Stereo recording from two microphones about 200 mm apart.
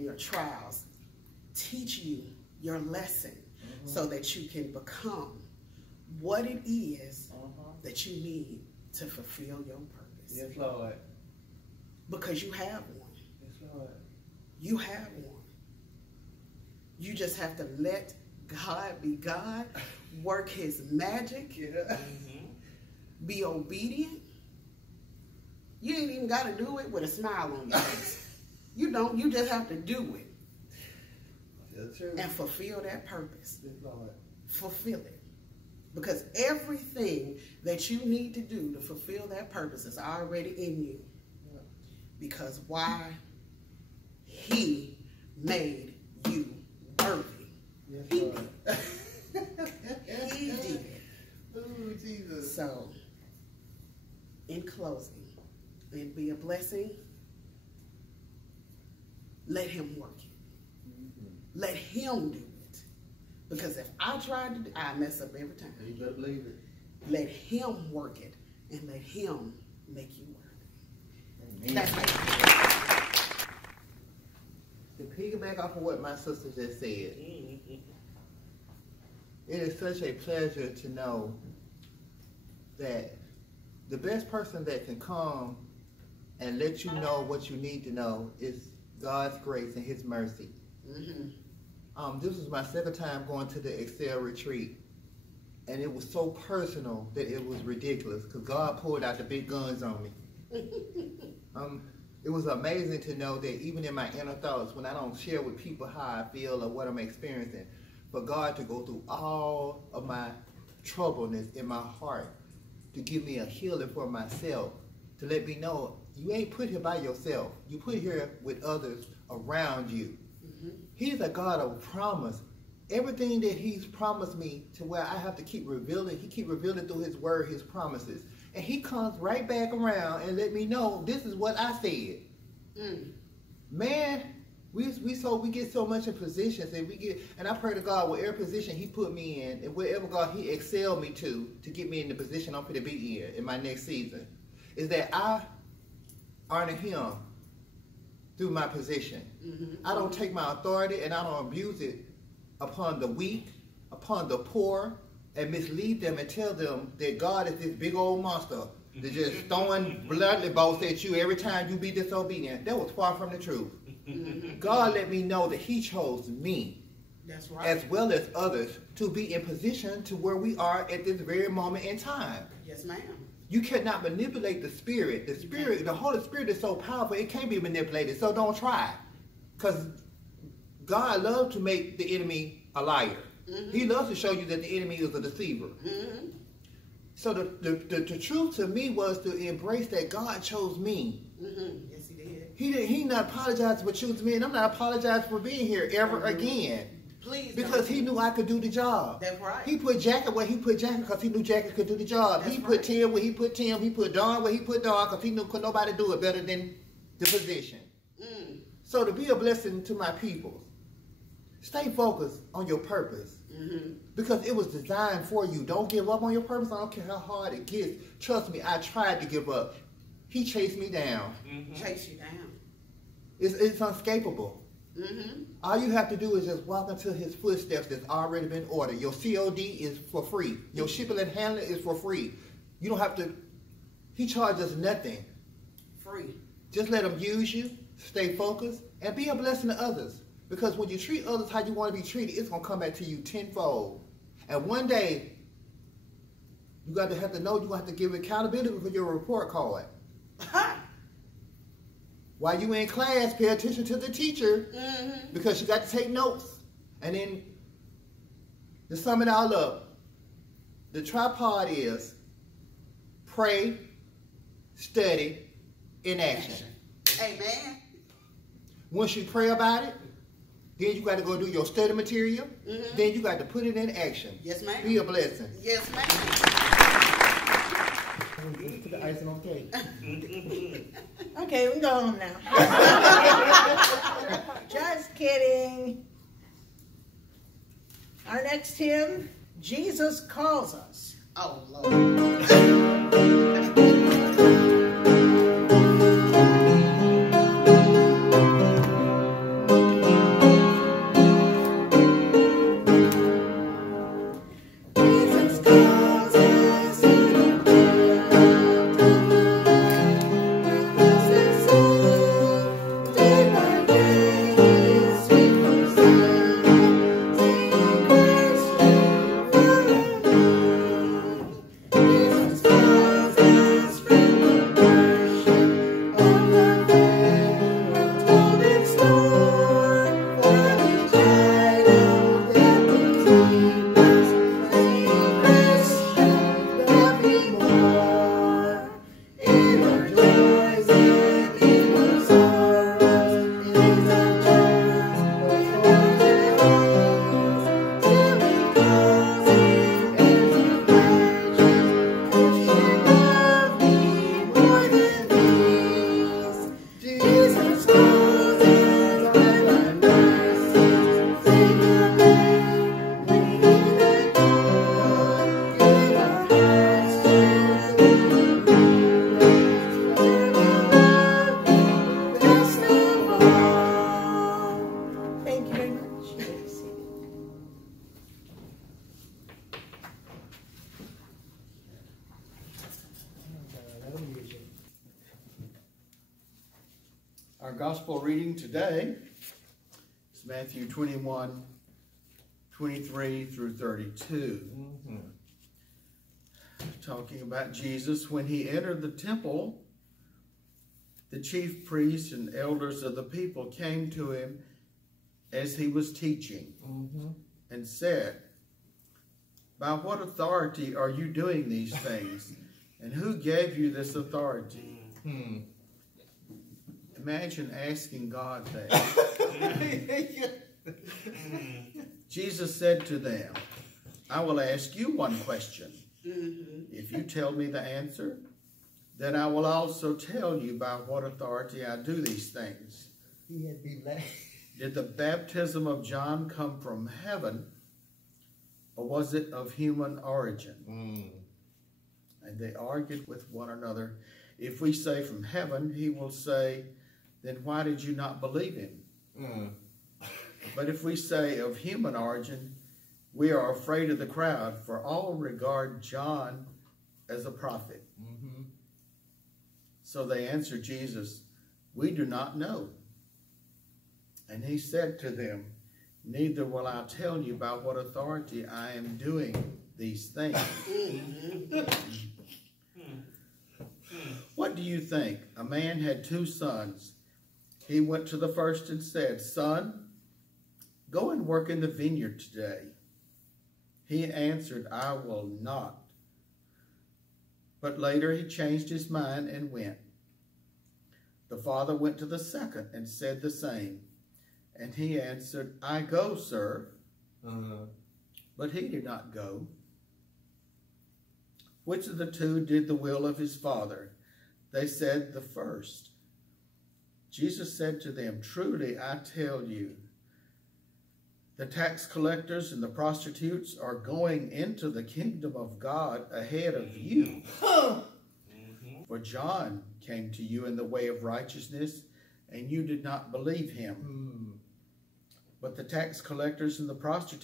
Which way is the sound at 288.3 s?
5° right (ahead or behind).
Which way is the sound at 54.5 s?
5° right (ahead or behind).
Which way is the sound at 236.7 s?
Centre (ahead or behind).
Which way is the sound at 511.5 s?
5° right (ahead or behind).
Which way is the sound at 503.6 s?
5° right (ahead or behind).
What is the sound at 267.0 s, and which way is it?
Speech, 15° right (ahead or behind).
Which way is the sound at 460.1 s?
5° right (ahead or behind).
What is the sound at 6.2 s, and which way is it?
Speech, centre (ahead or behind).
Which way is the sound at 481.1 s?
Centre (ahead or behind).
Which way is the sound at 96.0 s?
5° right (ahead or behind).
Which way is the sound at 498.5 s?
Centre (ahead or behind).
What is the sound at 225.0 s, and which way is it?
A woman's voice, 15° right (ahead or behind).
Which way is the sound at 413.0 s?
5° right (ahead or behind).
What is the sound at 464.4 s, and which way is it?
A man's voice, centre (ahead or behind).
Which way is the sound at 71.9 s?
5° left (ahead or behind).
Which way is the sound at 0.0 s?
Centre (ahead or behind).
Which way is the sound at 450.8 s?
Centre (ahead or behind).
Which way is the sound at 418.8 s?
35° left (ahead or behind).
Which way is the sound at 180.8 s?
Centre (ahead or behind).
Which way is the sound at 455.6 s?
5° right (ahead or behind).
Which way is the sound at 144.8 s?
Centre (ahead or behind).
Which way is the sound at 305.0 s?
25° left (ahead or behind).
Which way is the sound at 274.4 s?
15° right (ahead or behind).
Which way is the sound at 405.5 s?
Centre (ahead or behind).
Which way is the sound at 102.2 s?
5° right (ahead or behind).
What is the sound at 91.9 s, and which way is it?
Speech, centre (ahead or behind).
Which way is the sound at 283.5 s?
15° right (ahead or behind).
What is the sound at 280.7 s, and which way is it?
Speech, 10° right (ahead or behind).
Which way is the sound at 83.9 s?
5° right (ahead or behind).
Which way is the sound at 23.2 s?
Centre (ahead or behind).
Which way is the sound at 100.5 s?
15° right (ahead or behind).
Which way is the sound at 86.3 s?
5° right (ahead or behind).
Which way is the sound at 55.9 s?
Centre (ahead or behind).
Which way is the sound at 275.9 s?
5° left (ahead or behind).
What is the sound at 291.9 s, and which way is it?
Speech, 20° left (ahead or behind).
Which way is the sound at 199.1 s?
15° right (ahead or behind).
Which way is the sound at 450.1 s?
35° left (ahead or behind).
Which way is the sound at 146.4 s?
Centre (ahead or behind).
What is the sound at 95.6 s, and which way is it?
Speech, centre (ahead or behind).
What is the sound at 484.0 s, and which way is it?
A man's voice, 5° right (ahead or behind).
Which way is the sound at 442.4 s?
5° right (ahead or behind).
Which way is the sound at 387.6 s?
Centre (ahead or behind).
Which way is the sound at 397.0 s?
Centre (ahead or behind).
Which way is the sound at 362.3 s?
30° left (ahead or behind).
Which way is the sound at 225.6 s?
Centre (ahead or behind).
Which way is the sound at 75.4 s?
5° right (ahead or behind).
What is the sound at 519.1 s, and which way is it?
Speech, centre (ahead or behind).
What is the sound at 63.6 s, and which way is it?
A woman's voice, 5° right (ahead or behind).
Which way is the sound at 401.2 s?
Centre (ahead or behind).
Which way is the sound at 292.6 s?
25° left (ahead or behind).